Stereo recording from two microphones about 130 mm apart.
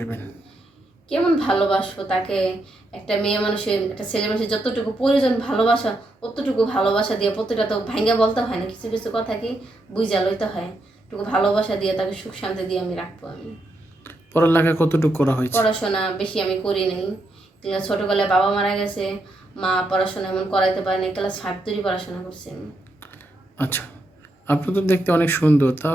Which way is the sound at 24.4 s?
15° left (ahead or behind).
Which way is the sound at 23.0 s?
15° left (ahead or behind).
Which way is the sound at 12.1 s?
40° left (ahead or behind).